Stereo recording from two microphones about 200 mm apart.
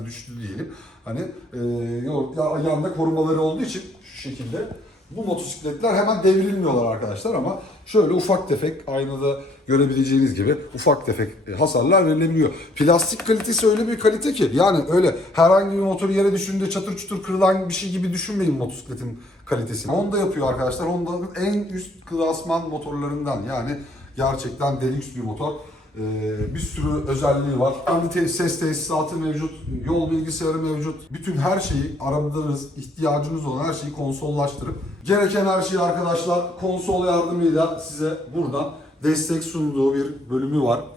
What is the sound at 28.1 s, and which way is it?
A man's voice, 5° left (ahead or behind).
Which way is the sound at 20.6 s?
5° left (ahead or behind).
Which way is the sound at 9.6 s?
45° left (ahead or behind).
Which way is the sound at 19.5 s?
Centre (ahead or behind).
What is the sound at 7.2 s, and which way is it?
Speech, 25° left (ahead or behind).